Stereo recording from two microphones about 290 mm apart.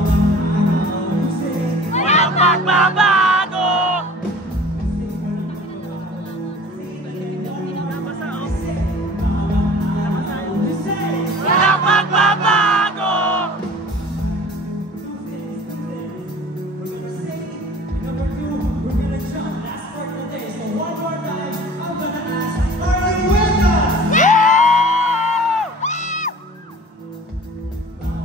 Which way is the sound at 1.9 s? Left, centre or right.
Left.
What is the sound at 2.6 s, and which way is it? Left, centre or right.
Music, centre.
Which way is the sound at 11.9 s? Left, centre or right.
Centre.